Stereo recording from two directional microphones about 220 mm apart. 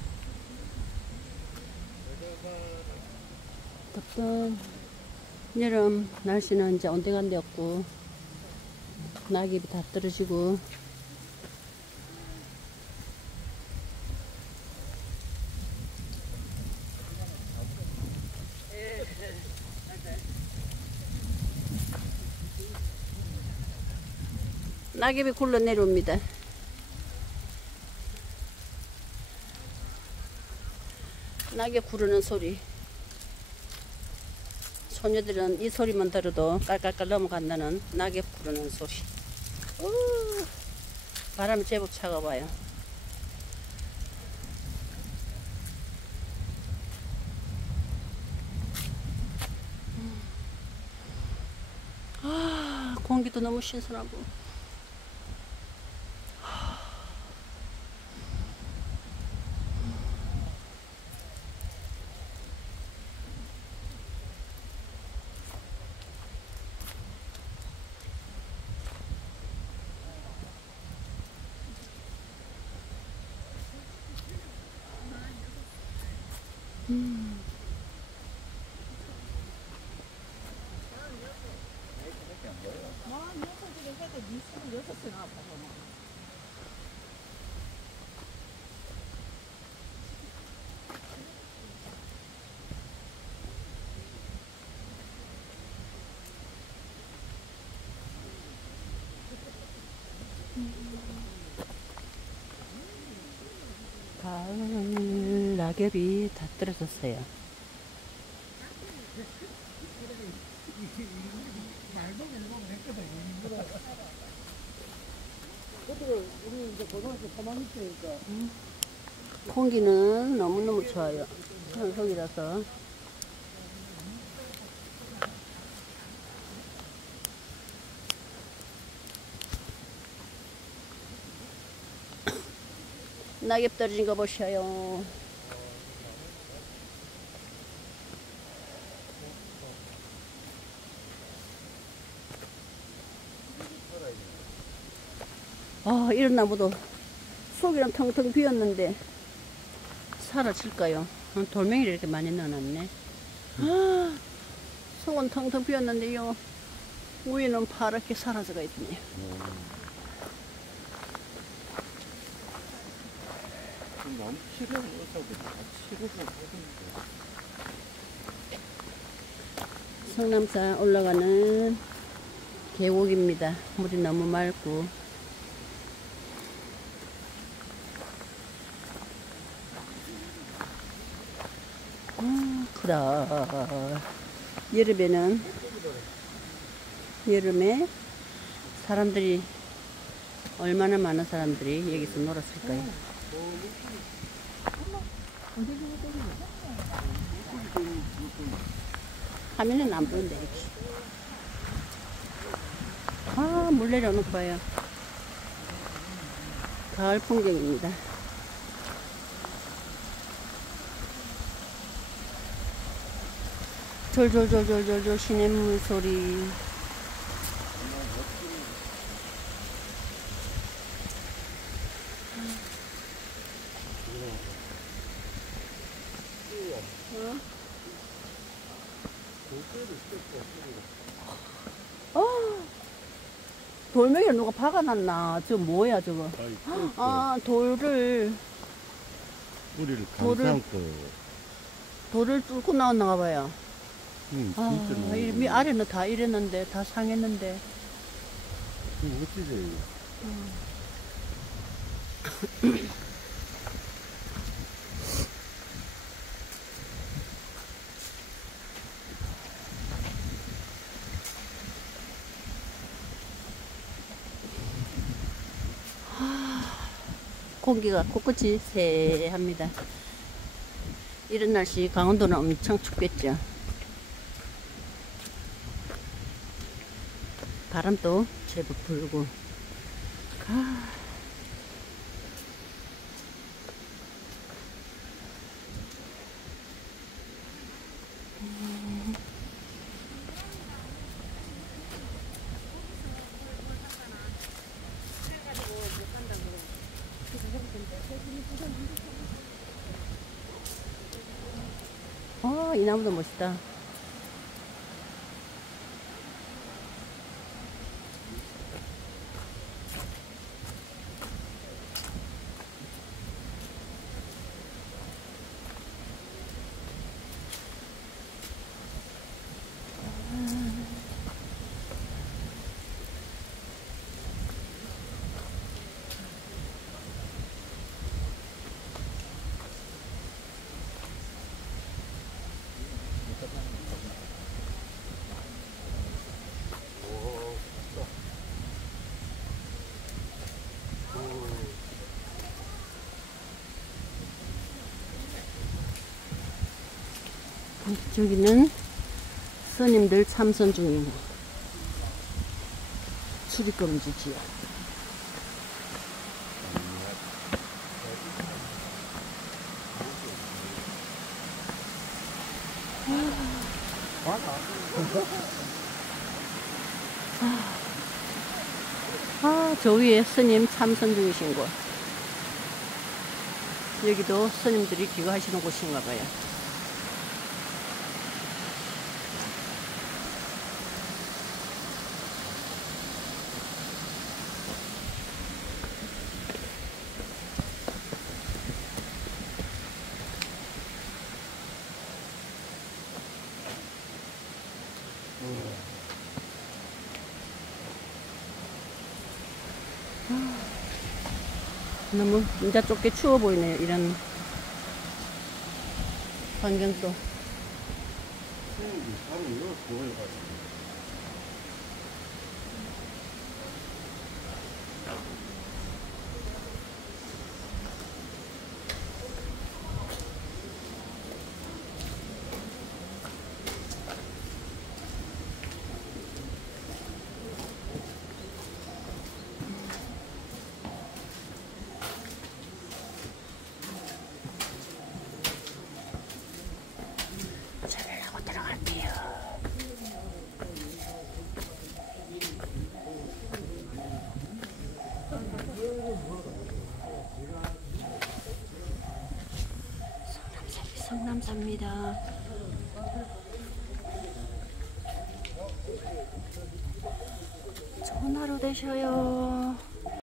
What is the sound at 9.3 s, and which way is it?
Speech, 20° left (ahead or behind).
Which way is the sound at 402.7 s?
5° left (ahead or behind).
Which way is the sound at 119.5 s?
15° right (ahead or behind).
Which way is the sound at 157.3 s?
5° right (ahead or behind).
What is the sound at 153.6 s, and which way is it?
Speech, 5° right (ahead or behind).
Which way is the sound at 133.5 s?
Centre (ahead or behind).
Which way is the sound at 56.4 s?
Centre (ahead or behind).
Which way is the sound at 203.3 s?
5° right (ahead or behind).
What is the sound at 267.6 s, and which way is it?
Speech, 10° right (ahead or behind).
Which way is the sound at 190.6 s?
Centre (ahead or behind).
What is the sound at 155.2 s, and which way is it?
Speech, 5° right (ahead or behind).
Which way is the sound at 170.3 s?
25° left (ahead or behind).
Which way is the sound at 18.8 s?
45° left (ahead or behind).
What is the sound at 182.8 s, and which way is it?
Speech, centre (ahead or behind).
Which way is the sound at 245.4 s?
Centre (ahead or behind).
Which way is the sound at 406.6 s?
Centre (ahead or behind).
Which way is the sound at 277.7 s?
5° left (ahead or behind).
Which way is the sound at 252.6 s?
5° right (ahead or behind).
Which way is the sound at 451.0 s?
5° left (ahead or behind).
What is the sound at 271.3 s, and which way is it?
Speech, 5° right (ahead or behind).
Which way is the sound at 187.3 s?
10° right (ahead or behind).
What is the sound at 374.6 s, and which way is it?
Speech, centre (ahead or behind).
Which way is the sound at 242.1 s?
Centre (ahead or behind).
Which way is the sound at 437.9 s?
10° left (ahead or behind).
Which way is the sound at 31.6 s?
Centre (ahead or behind).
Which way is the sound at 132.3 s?
Centre (ahead or behind).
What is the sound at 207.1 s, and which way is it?
Speech, 15° right (ahead or behind).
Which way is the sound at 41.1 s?
5° left (ahead or behind).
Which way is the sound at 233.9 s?
10° left (ahead or behind).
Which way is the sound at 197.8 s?
15° right (ahead or behind).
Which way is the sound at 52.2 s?
Centre (ahead or behind).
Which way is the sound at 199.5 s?
10° right (ahead or behind).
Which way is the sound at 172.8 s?
15° left (ahead or behind).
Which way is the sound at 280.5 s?
5° right (ahead or behind).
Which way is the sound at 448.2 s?
Centre (ahead or behind).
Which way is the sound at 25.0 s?
Centre (ahead or behind).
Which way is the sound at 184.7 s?
10° right (ahead or behind).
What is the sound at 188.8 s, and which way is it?
Speech, centre (ahead or behind).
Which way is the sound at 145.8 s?
5° left (ahead or behind).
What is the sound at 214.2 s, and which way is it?
Speech, 5° right (ahead or behind).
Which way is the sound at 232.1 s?
10° left (ahead or behind).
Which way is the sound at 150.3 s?
Centre (ahead or behind).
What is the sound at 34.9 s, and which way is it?
Speech, centre (ahead or behind).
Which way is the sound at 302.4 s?
15° left (ahead or behind).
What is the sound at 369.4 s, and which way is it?
Speech, 5° left (ahead or behind).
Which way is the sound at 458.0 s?
10° left (ahead or behind).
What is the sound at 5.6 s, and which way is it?
Speech, 5° left (ahead or behind).